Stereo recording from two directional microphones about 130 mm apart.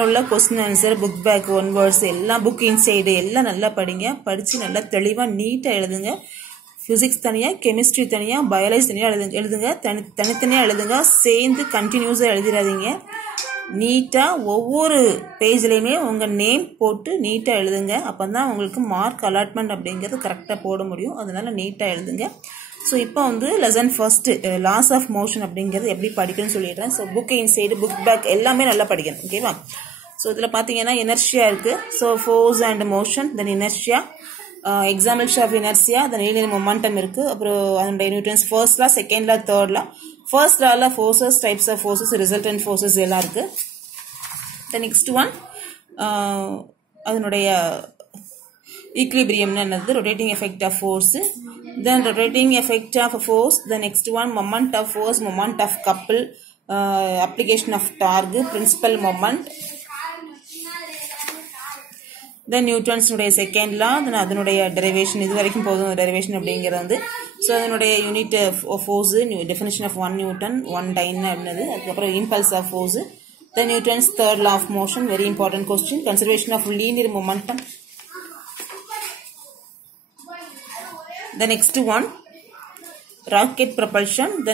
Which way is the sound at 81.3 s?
20° right (ahead or behind).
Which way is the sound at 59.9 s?
Centre (ahead or behind).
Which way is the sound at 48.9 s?
15° right (ahead or behind).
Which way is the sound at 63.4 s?
15° right (ahead or behind).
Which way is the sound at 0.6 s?
20° right (ahead or behind).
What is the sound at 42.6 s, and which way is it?
Speech, 15° right (ahead or behind).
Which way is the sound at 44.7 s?
15° right (ahead or behind).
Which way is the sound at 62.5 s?
15° right (ahead or behind).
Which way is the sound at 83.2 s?
10° right (ahead or behind).